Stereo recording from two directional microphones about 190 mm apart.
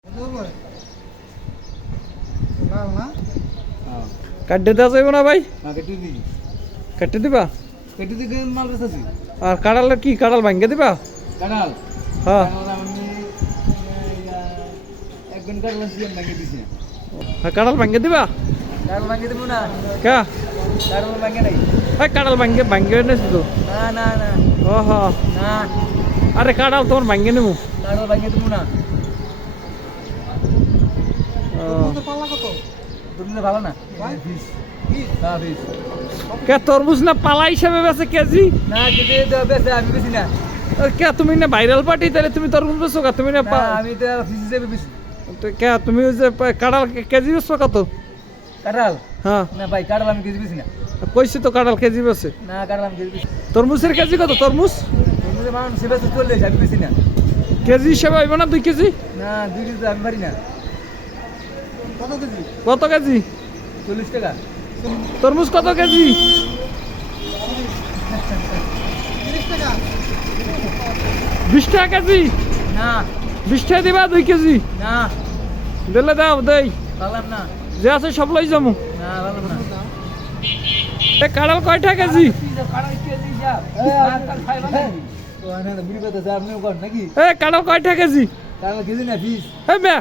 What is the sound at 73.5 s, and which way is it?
Speech, 5° right (ahead or behind).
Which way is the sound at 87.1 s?
Centre (ahead or behind).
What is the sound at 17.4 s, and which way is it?
Speech, 5° right (ahead or behind).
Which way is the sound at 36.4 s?
5° right (ahead or behind).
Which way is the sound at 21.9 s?
5° right (ahead or behind).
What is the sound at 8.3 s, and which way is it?
A man's voice, 40° right (ahead or behind).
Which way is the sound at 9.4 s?
Centre (ahead or behind).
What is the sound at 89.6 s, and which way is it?
Speech, centre (ahead or behind).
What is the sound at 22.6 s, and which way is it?
Speech, 5° right (ahead or behind).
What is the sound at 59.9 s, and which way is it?
A man's voice, 10° left (ahead or behind).